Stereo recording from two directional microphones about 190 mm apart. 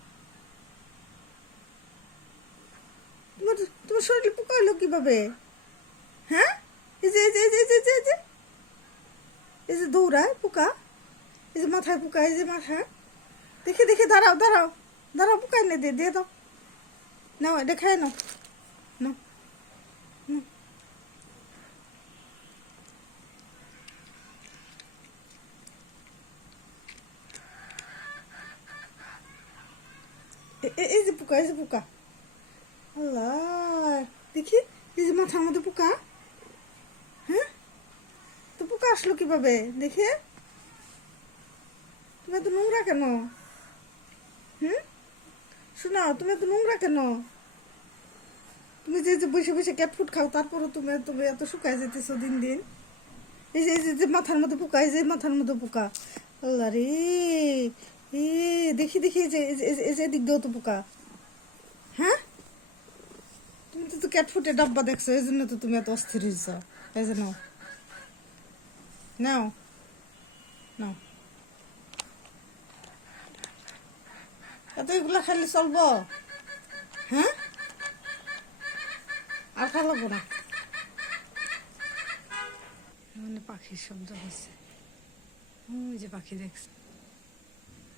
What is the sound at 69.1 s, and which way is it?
Speech, 50° left (ahead or behind).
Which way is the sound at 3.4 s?
50° left (ahead or behind).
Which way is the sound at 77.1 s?
55° left (ahead or behind).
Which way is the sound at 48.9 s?
50° left (ahead or behind).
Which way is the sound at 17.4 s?
55° left (ahead or behind).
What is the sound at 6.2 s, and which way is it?
Hiccup, 55° left (ahead or behind).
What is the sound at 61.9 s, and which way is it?
Speech, 45° left (ahead or behind).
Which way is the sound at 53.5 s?
45° left (ahead or behind).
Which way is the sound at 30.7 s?
50° left (ahead or behind).